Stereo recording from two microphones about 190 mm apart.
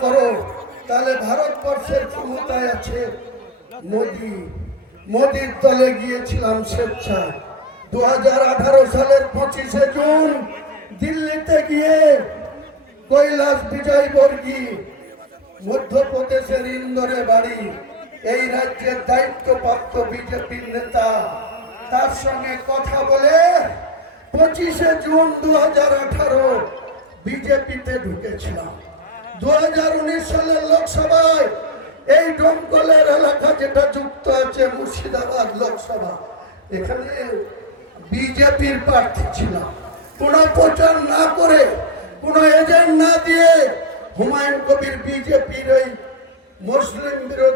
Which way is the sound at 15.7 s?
60° right (ahead or behind).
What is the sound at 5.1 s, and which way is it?
Speech, 60° right (ahead or behind).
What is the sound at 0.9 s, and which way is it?
Speech, 60° right (ahead or behind).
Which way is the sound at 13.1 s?
60° right (ahead or behind).